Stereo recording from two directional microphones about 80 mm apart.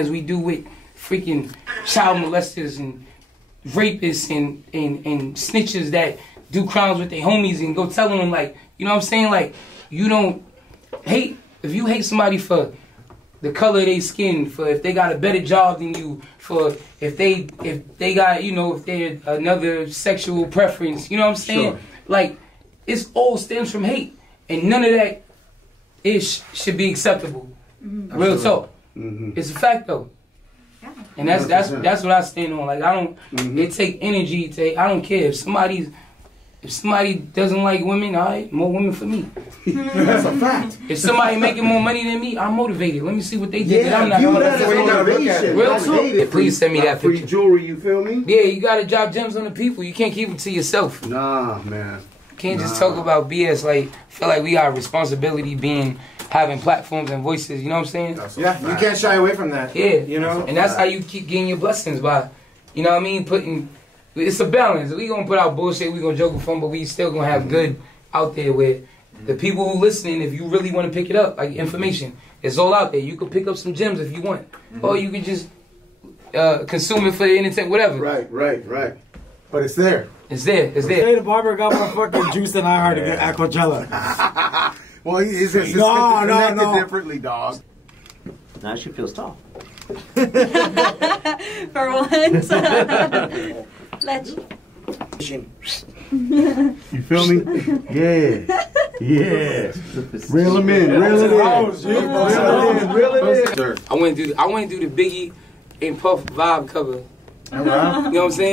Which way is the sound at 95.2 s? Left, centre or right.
Centre.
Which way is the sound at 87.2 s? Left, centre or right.
Right.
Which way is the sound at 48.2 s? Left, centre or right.
Left.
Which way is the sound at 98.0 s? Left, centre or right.
Centre.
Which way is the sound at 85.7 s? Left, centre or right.
Left.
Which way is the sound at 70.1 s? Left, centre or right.
Centre.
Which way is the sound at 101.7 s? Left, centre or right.
Centre.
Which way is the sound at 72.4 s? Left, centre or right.
Centre.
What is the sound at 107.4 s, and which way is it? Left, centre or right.
A man's voice, left.